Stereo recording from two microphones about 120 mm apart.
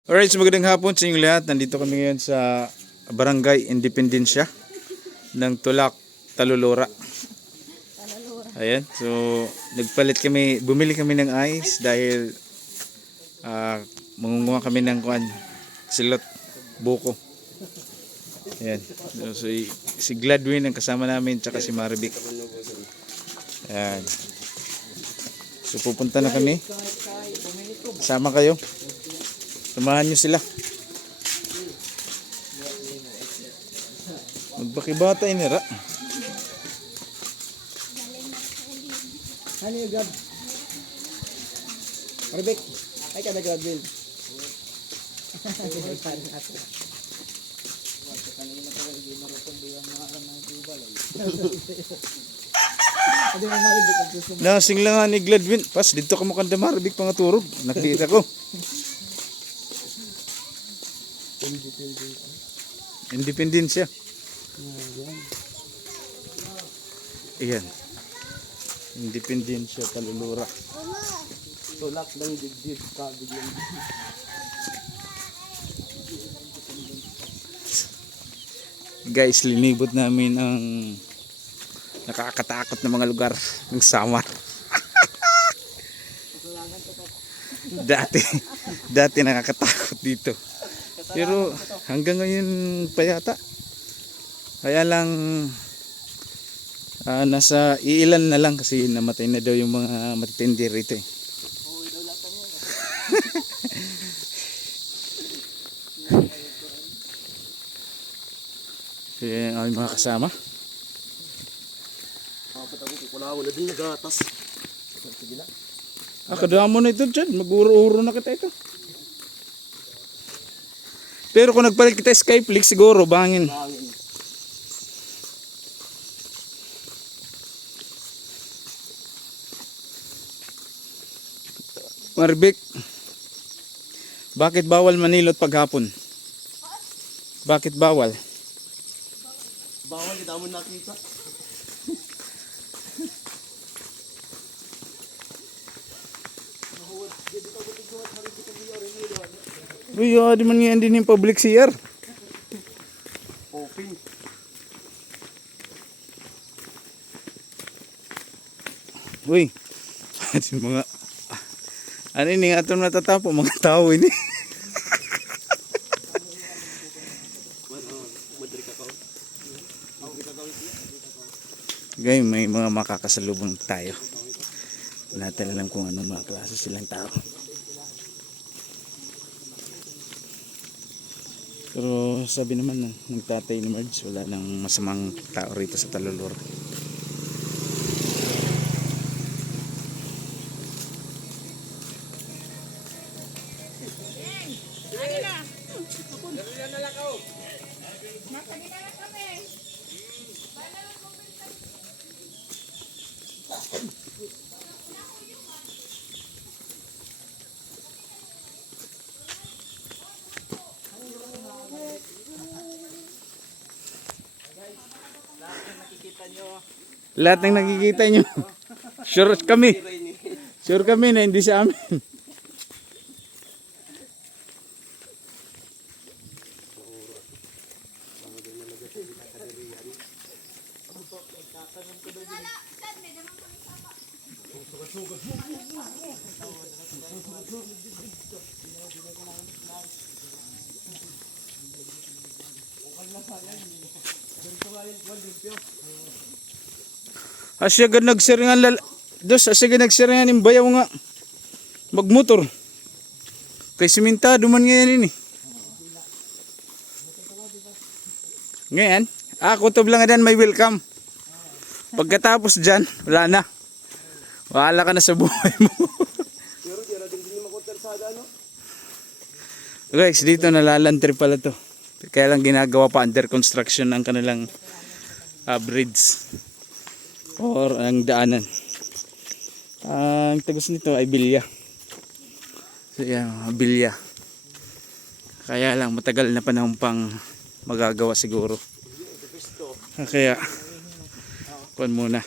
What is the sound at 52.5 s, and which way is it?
Chicken, 50° left (ahead or behind).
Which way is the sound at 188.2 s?
50° right (ahead or behind).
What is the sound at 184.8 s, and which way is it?
Speech, 20° left (ahead or behind).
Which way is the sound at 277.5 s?
55° left (ahead or behind).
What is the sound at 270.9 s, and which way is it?
Speech, 50° left (ahead or behind).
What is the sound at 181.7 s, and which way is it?
Speech, 50° left (ahead or behind).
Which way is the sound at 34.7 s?
10° right (ahead or behind).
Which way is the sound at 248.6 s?
15° left (ahead or behind).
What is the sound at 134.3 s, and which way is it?
Speech, 40° left (ahead or behind).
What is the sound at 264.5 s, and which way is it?
Speech, 25° left (ahead or behind).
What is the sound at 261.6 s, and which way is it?
Speech, 15° left (ahead or behind).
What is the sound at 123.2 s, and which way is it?
Speech, 40° left (ahead or behind).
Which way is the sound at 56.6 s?
20° left (ahead or behind).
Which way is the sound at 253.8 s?
35° left (ahead or behind).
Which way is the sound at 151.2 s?
15° right (ahead or behind).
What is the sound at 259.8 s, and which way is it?
Speech, 30° left (ahead or behind).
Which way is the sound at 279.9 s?
60° left (ahead or behind).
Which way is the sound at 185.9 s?
10° left (ahead or behind).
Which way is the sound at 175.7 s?
45° left (ahead or behind).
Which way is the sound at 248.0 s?
Centre (ahead or behind).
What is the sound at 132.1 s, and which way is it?
Speech, 45° left (ahead or behind).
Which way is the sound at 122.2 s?
50° left (ahead or behind).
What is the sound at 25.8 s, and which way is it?
Speech, 25° left (ahead or behind).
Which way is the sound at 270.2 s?
35° left (ahead or behind).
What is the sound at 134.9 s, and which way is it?
Speech, 50° left (ahead or behind).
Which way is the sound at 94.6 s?
15° left (ahead or behind).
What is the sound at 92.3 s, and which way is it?
Speech, 25° left (ahead or behind).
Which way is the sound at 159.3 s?
10° right (ahead or behind).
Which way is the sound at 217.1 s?
20° right (ahead or behind).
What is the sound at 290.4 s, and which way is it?
Speech, 20° left (ahead or behind).